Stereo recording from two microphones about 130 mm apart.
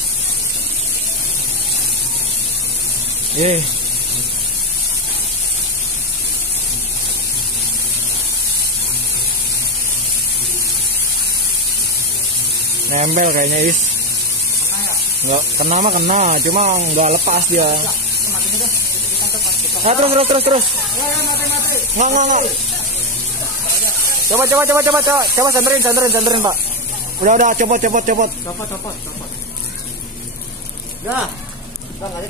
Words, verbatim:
Eh. Nempel kayaknya Is. Nggak kena mah kena, cuma nggak lepas dia. Nah, terus terus terus terus. Nggak nggak nggak. Coba coba coba coba coba coba santerin santerin santerin Pak. Udah udah copot copot copot. Copot copot copot. Dah. Bang,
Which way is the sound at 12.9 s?
70° right (ahead or behind).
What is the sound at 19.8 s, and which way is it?
Speech, 50° right (ahead or behind).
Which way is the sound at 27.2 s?
80° right.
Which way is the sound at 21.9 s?
70° right (ahead or behind).